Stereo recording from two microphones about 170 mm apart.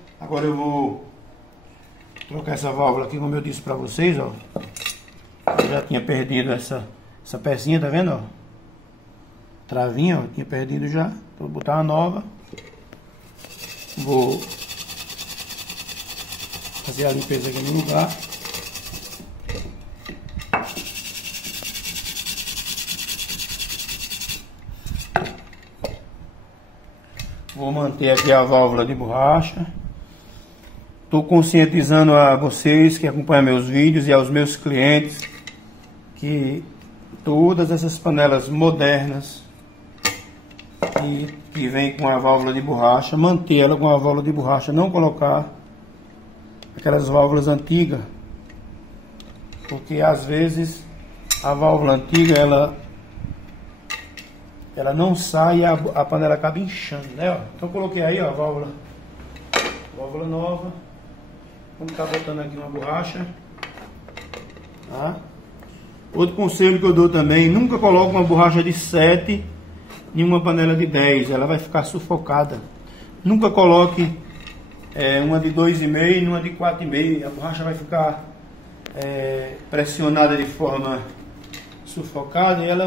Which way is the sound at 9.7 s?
25° left (ahead or behind).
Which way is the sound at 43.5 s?
35° left (ahead or behind).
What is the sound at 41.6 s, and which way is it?
Speech, 15° left (ahead or behind).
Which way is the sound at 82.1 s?
30° left (ahead or behind).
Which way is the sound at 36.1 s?
15° left (ahead or behind).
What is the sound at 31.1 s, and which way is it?
Speech, 10° left (ahead or behind).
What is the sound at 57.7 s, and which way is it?
Speech, 20° left (ahead or behind).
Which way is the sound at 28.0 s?
25° left (ahead or behind).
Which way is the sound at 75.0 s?
15° left (ahead or behind).